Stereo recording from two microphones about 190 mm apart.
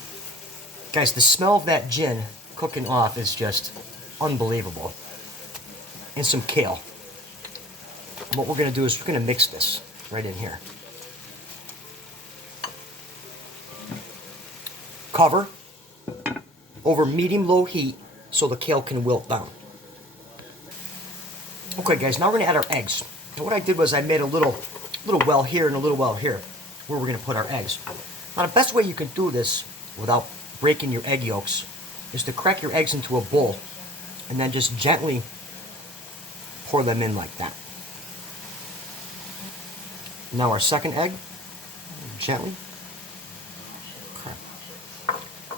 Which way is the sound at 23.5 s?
25° right (ahead or behind).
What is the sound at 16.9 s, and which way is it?
Speech, 30° right (ahead or behind).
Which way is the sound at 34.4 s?
30° right (ahead or behind).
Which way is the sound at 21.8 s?
25° right (ahead or behind).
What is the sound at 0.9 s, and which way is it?
Speech, 25° right (ahead or behind).